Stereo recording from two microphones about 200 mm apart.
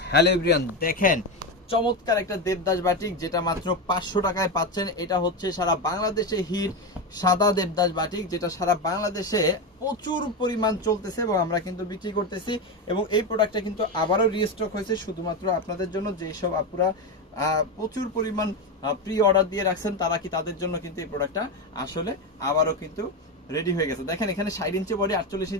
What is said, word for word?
Hello everyone, দেখেন চমৎকার একটা দেবদাস বাটিক যেটা মাত্র পাঁচশো টাকায় পাচ্ছেন। এটা হচ্ছে সারা বাংলাদেশে হিট সাদা দেবদাস বাটিক, যেটা সারা বাংলাদেশে প্রচুর পরিমাণ চলতেছে এবং আমরা কিন্তু বিক্রি করতেছি। এবং এই প্রোডাক্টটা কিন্তু আবারও রিস্টক হয়েছে শুধুমাত্র আপনাদের জন্য। যেসব আপুরা প্রচুর পরিমাণ প্রি অর্ডার দিয়ে রাখছেন তারা কি তাদের জন্য কিন্তু এই প্রোডাক্টটা আসলে আবারও কিন্তু রেডি হয়ে গেছে। দেখেন এখানে ষাট ইঞ্চি বডি, আটচল্লিশ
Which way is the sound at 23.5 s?
15° left (ahead or behind).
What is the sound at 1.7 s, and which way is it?
Speech, 20° left (ahead or behind).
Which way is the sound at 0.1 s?
55° left (ahead or behind).